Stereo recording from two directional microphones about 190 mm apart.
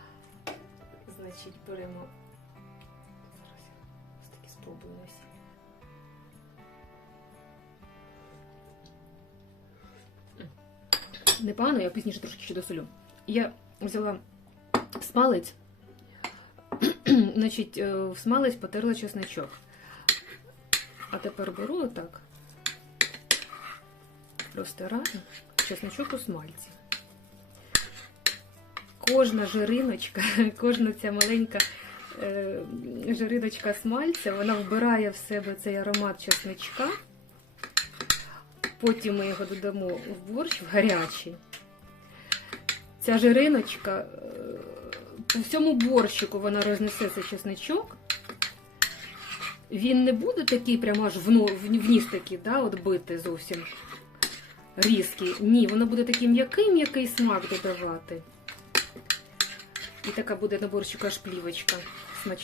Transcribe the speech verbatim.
Значить, беремо, зараз я ось таки спробую на всі. Непогано, я пізніше трошки ще досолю. Я взяла смалець, значить, в смалець потерла чесничок. А тепер беру отак, розтираю чесничок у смальці. Кожна жириночка, кожна ця маленька е, жириночка смальця, вона вбирає в себе цей аромат чесничка. Потім ми його додамо в борщ, в гарячий. Ця жириночка, е, по всьому борщику вона рознесеться чесничок. Він не буде такий прямо аж вниз такий, да, от бити зовсім різкий. Ні, воно буде такий м'який-м'який смак додавати. І така буде на борщику аж плівочка смачна.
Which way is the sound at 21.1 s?
45° left (ahead or behind).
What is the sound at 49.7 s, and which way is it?
Speech, 45° left (ahead or behind).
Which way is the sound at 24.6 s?
45° left (ahead or behind).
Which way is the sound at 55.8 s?
50° left (ahead or behind).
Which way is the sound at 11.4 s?
45° left (ahead or behind).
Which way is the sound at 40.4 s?
45° left (ahead or behind).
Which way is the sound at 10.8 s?
30° right (ahead or behind).